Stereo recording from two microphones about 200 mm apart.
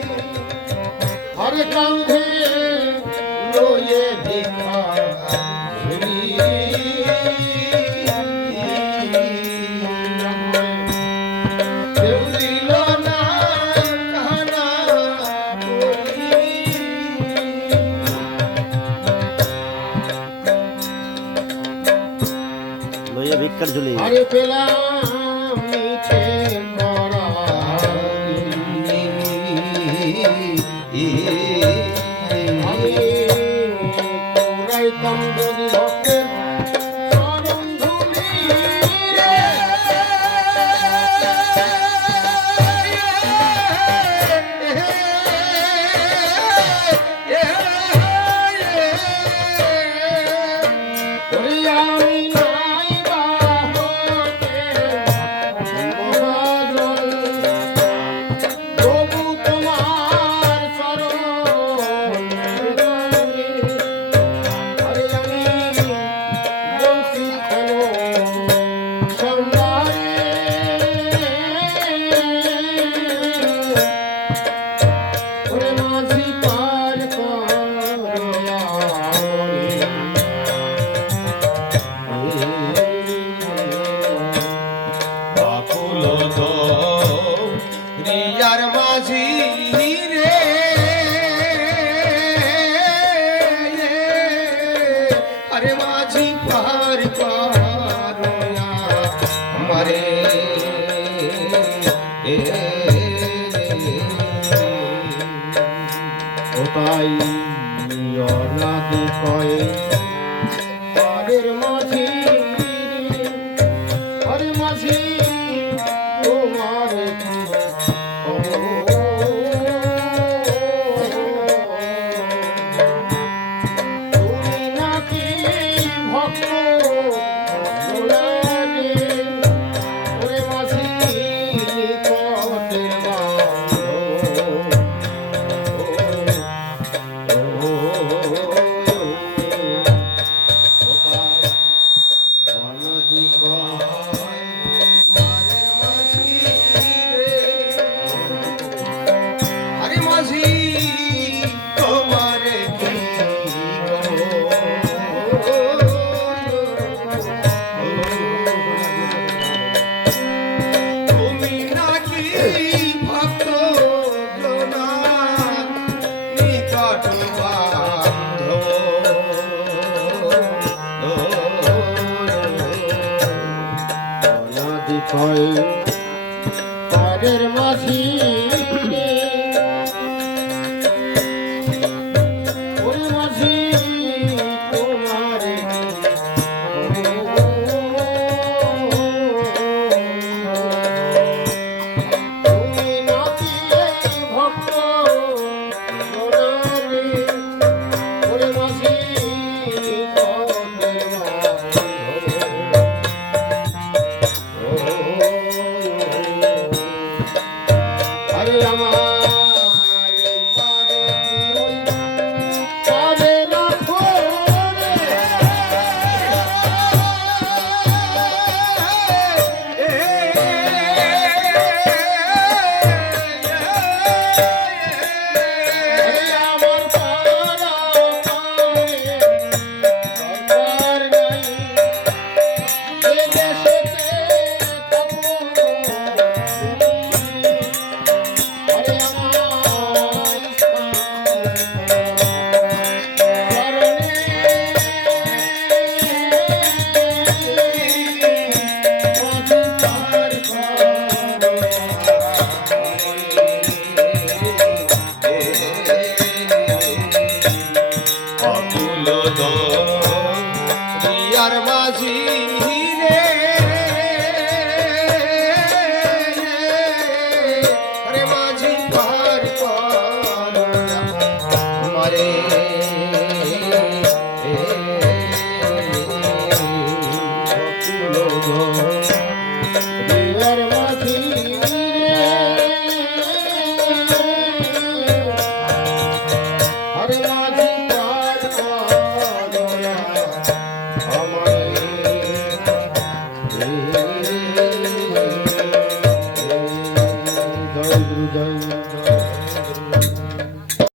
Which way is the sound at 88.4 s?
50° left (ahead or behind).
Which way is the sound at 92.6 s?
50° left (ahead or behind).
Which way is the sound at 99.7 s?
55° left (ahead or behind).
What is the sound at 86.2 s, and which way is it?
Music, 50° left (ahead or behind).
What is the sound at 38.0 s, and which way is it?
Music, 50° left (ahead or behind).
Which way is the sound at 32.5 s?
55° left (ahead or behind).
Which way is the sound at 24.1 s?
55° left (ahead or behind).